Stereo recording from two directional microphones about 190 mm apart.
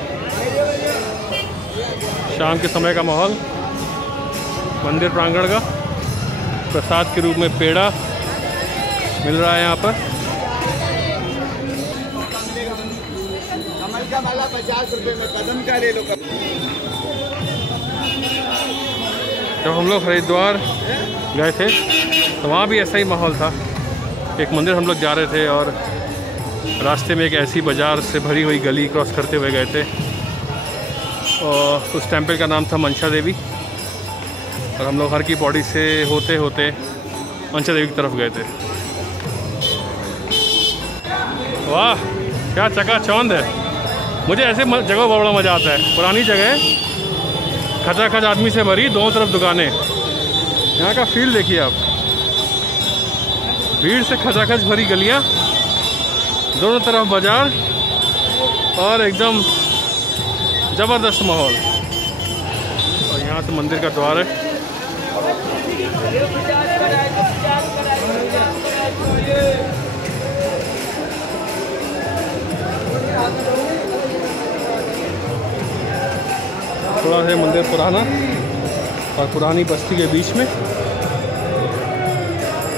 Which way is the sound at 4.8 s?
15° left (ahead or behind).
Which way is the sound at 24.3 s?
Centre (ahead or behind).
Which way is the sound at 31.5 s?
10° left (ahead or behind).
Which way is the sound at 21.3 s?
5° left (ahead or behind).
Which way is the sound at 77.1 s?
20° left (ahead or behind).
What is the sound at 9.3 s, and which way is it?
Speech, 10° left (ahead or behind).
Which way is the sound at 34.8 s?
Centre (ahead or behind).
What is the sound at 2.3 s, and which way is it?
Speech, 5° left (ahead or behind).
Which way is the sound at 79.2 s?
20° left (ahead or behind).